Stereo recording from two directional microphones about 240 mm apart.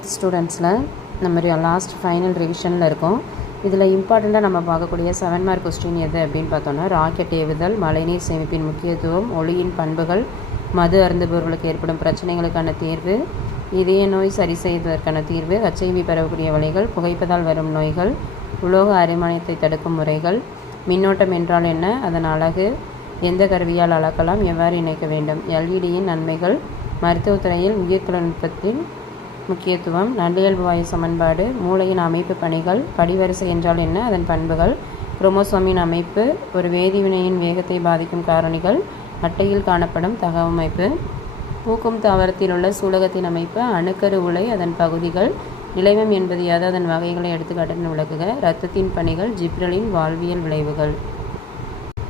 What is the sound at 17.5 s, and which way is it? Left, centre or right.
A woman's voice, centre.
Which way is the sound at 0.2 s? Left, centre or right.
Centre.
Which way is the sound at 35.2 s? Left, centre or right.
Centre.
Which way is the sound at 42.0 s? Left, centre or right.
Centre.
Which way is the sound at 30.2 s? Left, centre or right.
Centre.